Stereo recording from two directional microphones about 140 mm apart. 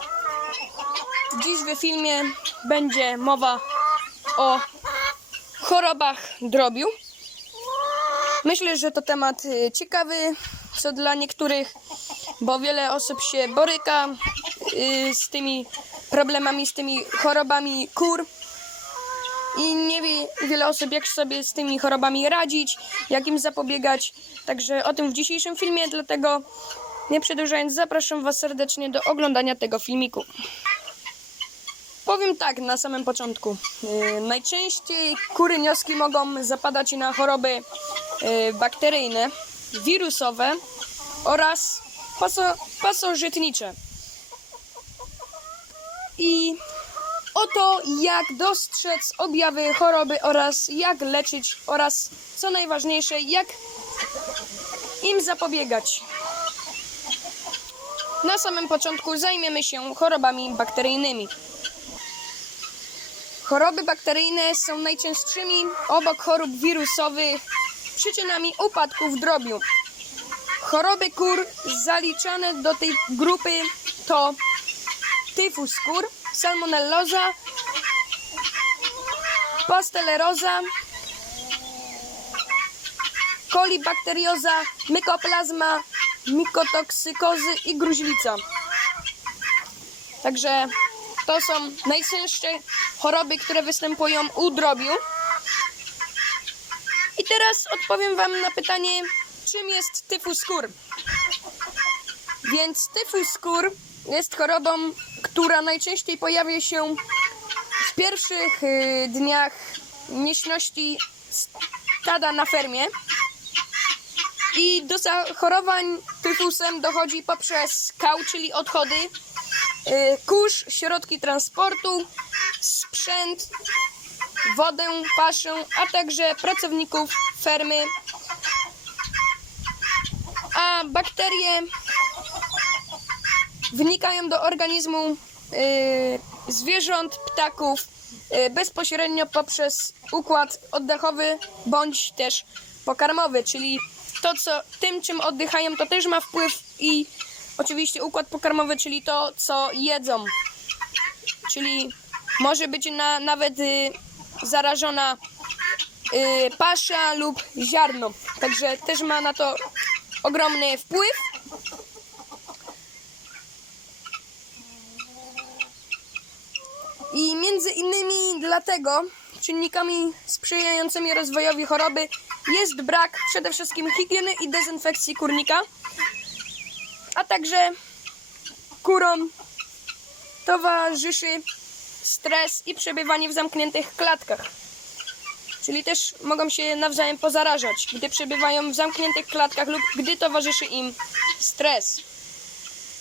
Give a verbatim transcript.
Dziś w filmie będzie mowa o chorobach drobiu. Myślę, że to temat ciekawy co dla niektórych, bo wiele osób się boryka z tymi problemami, z tymi chorobami kur i nie wie wiele osób, jak sobie z tymi chorobami radzić, jak im zapobiegać. Także o tym w dzisiejszym filmie, dlatego nie przedłużając, zapraszam Was serdecznie do oglądania tego filmiku. Powiem tak na samym początku. Yy, najczęściej kury nioski mogą zapadać na choroby yy, bakteryjne, wirusowe oraz paso, pasożytnicze. I oto jak dostrzec objawy choroby oraz jak leczyć oraz co najważniejsze, jak im zapobiegać. Na samym początku zajmiemy się chorobami bakteryjnymi. Choroby bakteryjne są najczęstszymi obok chorób wirusowych przyczynami upadków drobiu. Choroby kur zaliczane do tej grupy to tyfus kur, salmonelloza, pasteloza, kolibakterioza, mykoplazma, mikotoksykozy i gruźlica. Także to są najczęstsze choroby, które występują u drobiu. I teraz odpowiem Wam na pytanie, czym jest tyfus kur. Więc tyfus kur jest chorobą, która najczęściej pojawia się w pierwszych y, dniach nieśności stada na fermie. I do zachorowań tyfusem dochodzi poprzez kał, czyli odchody, y, kurz, środki transportu, sprzęt, wodę, paszę, a także pracowników fermy. A bakterie wnikają do organizmu y, zwierząt, ptaków y, bezpośrednio poprzez układ oddechowy bądź też pokarmowy, czyli to, co tym, czym oddychają, to też ma wpływ, i oczywiście układ pokarmowy, czyli to, co jedzą. Czyli może być na, nawet y, zarażona y, pasza lub ziarno. Także też ma na to ogromny wpływ. I między innymi dlatego czynnikami sprzyjającymi rozwojowi choroby jest brak przede wszystkim higieny i dezynfekcji kurnika, a także kurom towarzyszy stres i przebywanie w zamkniętych klatkach. Czyli też mogą się nawzajem pozarażać, gdy przebywają w zamkniętych klatkach lub gdy towarzyszy im stres.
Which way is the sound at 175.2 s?
10° left (ahead or behind).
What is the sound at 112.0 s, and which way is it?
A woman's voice, 15° left (ahead or behind).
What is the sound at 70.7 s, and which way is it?
Speech, 15° left (ahead or behind).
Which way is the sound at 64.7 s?
20° left (ahead or behind).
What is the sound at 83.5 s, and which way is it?
Speech, 20° left (ahead or behind).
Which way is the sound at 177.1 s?
15° left (ahead or behind).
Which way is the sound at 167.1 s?
20° left (ahead or behind).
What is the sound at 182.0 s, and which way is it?
A woman's voice, 10° left (ahead or behind).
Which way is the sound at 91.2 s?
30° left (ahead or behind).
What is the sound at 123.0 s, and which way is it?
Speech, 25° left (ahead or behind).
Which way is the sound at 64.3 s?
20° left (ahead or behind).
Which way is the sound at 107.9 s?
20° left (ahead or behind).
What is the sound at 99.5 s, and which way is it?
Speech, 20° left (ahead or behind).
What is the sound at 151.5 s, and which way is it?
Chicken, 15° left (ahead or behind).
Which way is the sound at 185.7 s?
15° left (ahead or behind).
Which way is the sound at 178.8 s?
15° left (ahead or behind).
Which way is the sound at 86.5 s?
20° left (ahead or behind).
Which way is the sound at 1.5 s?
20° left (ahead or behind).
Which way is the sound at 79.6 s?
20° left (ahead or behind).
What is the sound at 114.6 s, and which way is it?
A woman's voice, 20° left (ahead or behind).